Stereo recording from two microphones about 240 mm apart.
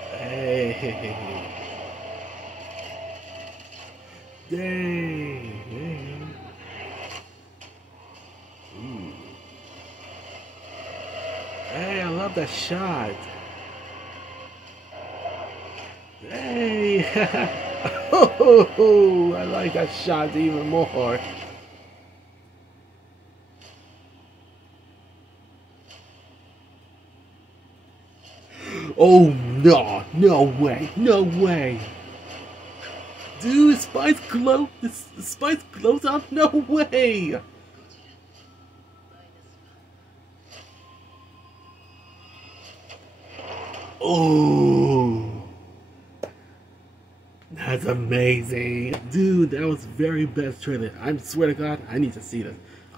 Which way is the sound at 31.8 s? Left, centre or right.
Right.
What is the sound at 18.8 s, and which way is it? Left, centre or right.
Speech, centre.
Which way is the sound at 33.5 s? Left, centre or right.
Centre.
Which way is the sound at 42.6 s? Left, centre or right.
Right.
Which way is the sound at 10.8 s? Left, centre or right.
Right.